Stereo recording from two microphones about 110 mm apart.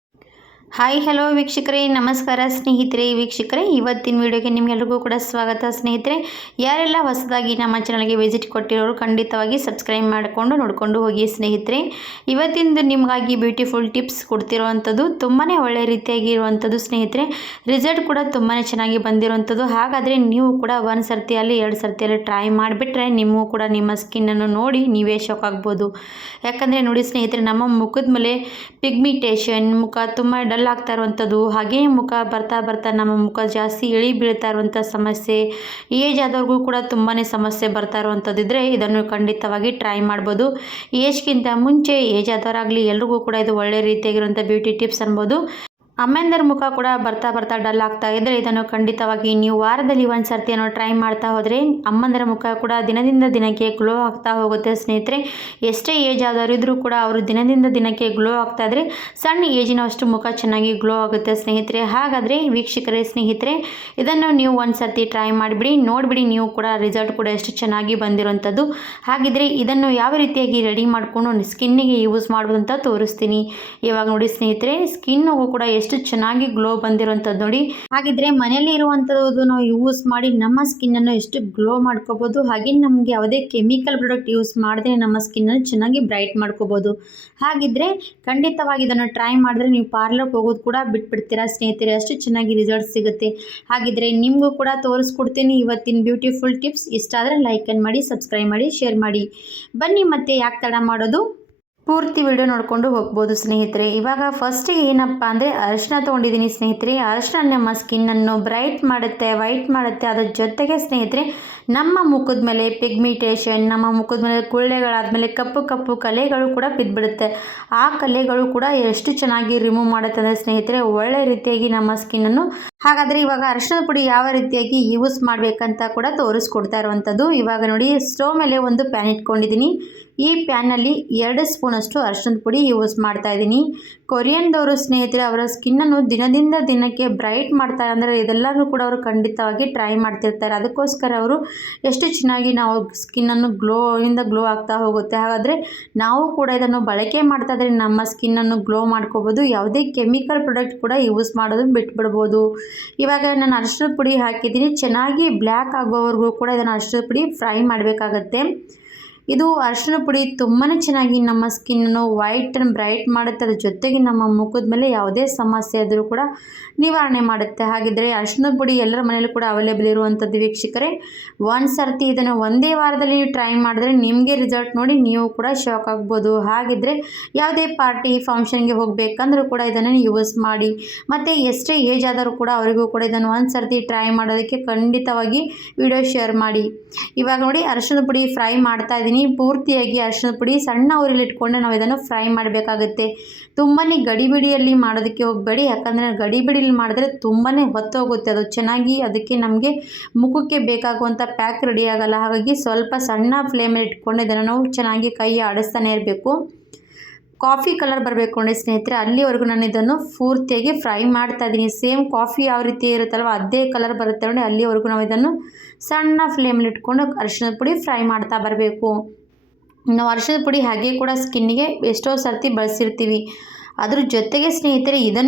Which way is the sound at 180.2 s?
30° left (ahead or behind).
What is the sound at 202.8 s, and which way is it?
A woman's voice, 30° left (ahead or behind).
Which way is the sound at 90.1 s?
15° left (ahead or behind).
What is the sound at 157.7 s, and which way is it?
A woman's voice, 25° left (ahead or behind).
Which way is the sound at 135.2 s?
25° left (ahead or behind).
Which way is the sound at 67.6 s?
10° left (ahead or behind).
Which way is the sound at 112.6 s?
20° left (ahead or behind).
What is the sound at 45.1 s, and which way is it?
A woman's voice, 5° left (ahead or behind).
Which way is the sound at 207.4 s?
35° left (ahead or behind).